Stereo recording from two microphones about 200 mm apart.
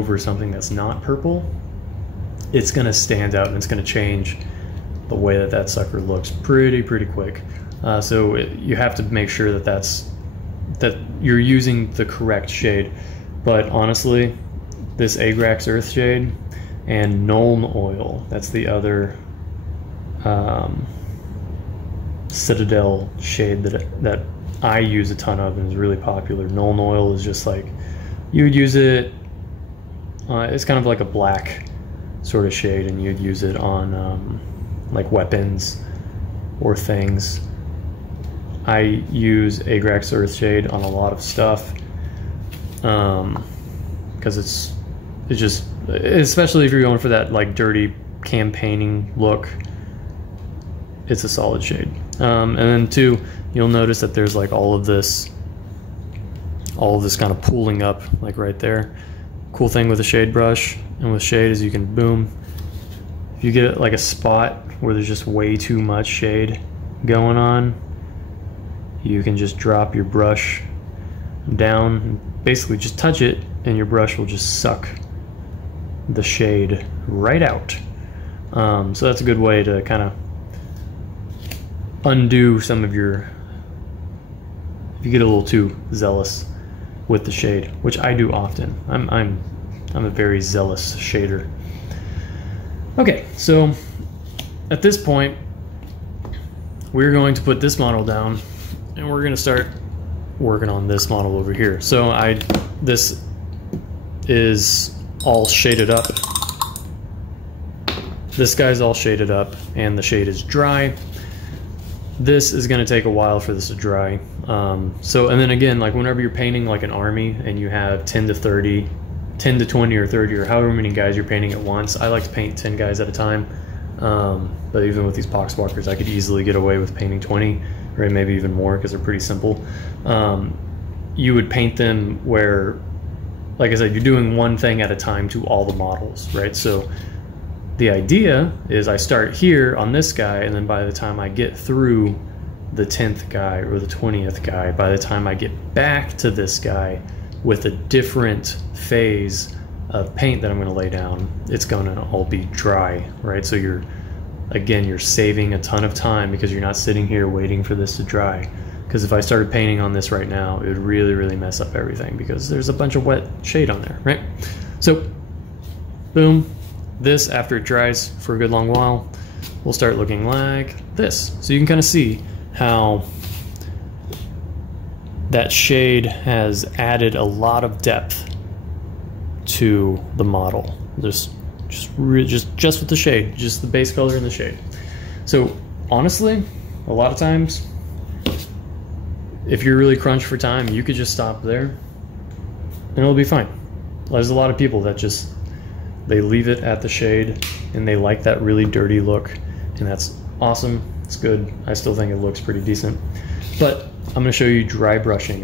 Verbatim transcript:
over something that's not purple, it's going to stand out and it's going to change the way that that sucker looks pretty, pretty quick. Uh, so it, you have to make sure that that's that you're using the correct shade. But honestly, this Agrax Earth shade and Nuln Oil, that's the other um, Citadel shade that that I use a ton of and is really popular. Nuln Oil is just like, you would use it, uh, it's kind of like a black sort of shade, and you'd use it on um, like weapons or things. I use Agrax Earth shade on a lot of stuff um, because it's it's just, especially if you're going for that like dirty campaigning look, it's a solid shade. Um, and then two, you'll notice that there's like all of this, all of this kind of pooling up like right there. Cool thing with a shade brush and with shade is you can boom. If you get like a spot where there's just way too much shade going on, you can just drop your brush down and basically just touch it, and your brush will just suck the shade right out. Um, so that's a good way to kind of undo some of your, if you get a little too zealous with the shade, which I do often. I'm I'm I'm a very zealous shader. Okay, so at this point we're going to put this model down and we're going to start working on this model over here. So I this is all shaded up. This guy's all shaded up and the shade is dry. This is going to take a while for this to dry. Um, so, and then again, like whenever you're painting like an army and you have ten to thirty, ten to twenty or thirty or however many guys you're painting at once, I like to paint ten guys at a time. Um, but even with these poxwalkers, I could easily get away with painting twenty or maybe even more because they're pretty simple. Um, you would paint them where, like I said, you're doing one thing at a time to all the models, right? So the idea is I start here on this guy, and then by the time I get through the tenth guy or the twentieth guy, by the time I get back to this guy with a different phase of paint that I'm going to lay down, it's going to all be dry, right? So you're, again, you're saving a ton of time because you're not sitting here waiting for this to dry. Because if I started painting on this right now, it would really, really mess up everything because there's a bunch of wet shade on there, right? So, boom. This, after it dries for a good long while, will start looking like this. So you can kind of see how that shade has added a lot of depth to the model. Just, just, just, just with the shade, just the base color and the shade. So honestly, a lot of times, if you're really crunched for time, you could just stop there and it'll be fine. There's a lot of people that just, they leave it at the shade and they like that really dirty look, and that's awesome. It's good. I still think it looks pretty decent. But I'm going to show you dry brushing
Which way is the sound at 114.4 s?
60° left (ahead or behind).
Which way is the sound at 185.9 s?
55° left (ahead or behind).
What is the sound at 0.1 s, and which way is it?
Speech, 60° left (ahead or behind).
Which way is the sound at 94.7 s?
60° left (ahead or behind).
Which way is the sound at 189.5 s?
55° left (ahead or behind).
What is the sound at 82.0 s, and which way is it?
Speech, 55° left (ahead or behind).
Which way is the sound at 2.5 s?
60° left (ahead or behind).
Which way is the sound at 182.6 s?
40° left (ahead or behind).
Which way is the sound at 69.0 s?
60° left (ahead or behind).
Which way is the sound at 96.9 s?
60° left (ahead or behind).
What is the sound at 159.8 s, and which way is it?
Speech, 60° left (ahead or behind).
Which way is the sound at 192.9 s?
50° left (ahead or behind).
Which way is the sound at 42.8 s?
50° left (ahead or behind).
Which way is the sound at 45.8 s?
55° left (ahead or behind).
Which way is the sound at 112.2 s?
60° left (ahead or behind).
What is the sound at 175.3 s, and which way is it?
Speech, 35° left (ahead or behind).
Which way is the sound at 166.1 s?
50° left (ahead or behind).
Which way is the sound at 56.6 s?
45° left (ahead or behind).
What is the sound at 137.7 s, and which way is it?
Speech, 60° left (ahead or behind).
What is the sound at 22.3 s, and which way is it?
Speech, 60° left (ahead or behind).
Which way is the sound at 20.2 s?
55° left (ahead or behind).